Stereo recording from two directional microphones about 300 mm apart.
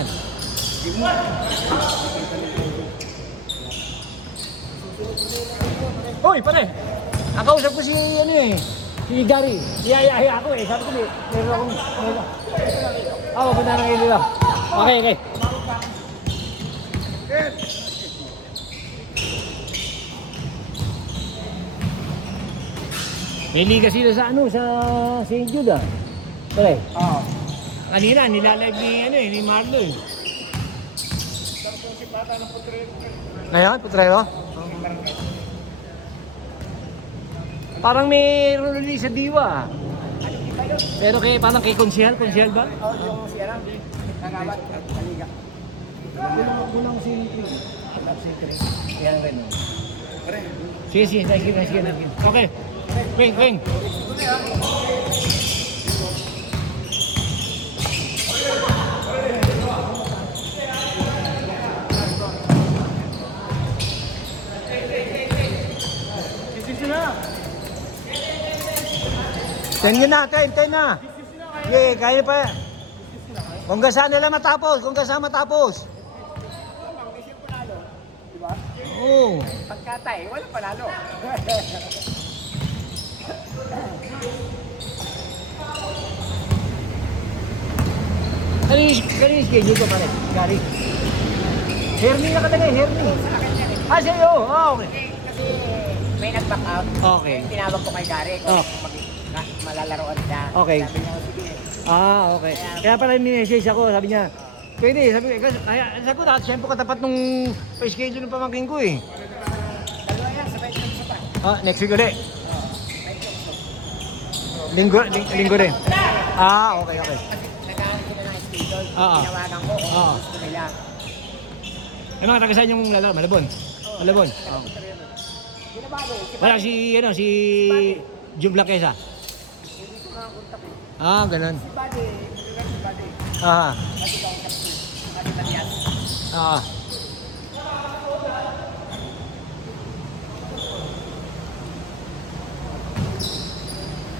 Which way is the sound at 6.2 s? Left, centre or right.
Centre.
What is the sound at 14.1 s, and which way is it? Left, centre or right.
Speech, centre.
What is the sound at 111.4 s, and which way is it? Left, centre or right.
Speech, centre.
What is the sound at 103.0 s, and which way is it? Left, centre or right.
Speech, right.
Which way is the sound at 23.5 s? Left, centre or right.
Right.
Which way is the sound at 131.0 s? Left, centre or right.
Centre.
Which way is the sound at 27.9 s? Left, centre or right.
Right.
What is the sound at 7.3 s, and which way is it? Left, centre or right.
Speech, centre.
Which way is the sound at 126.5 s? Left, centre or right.
Right.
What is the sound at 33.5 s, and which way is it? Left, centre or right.
Speech, centre.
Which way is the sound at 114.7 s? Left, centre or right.
Centre.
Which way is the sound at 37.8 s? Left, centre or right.
Centre.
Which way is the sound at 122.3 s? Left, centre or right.
Right.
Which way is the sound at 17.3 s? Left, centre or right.
Centre.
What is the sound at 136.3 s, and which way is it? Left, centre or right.
Speech, centre.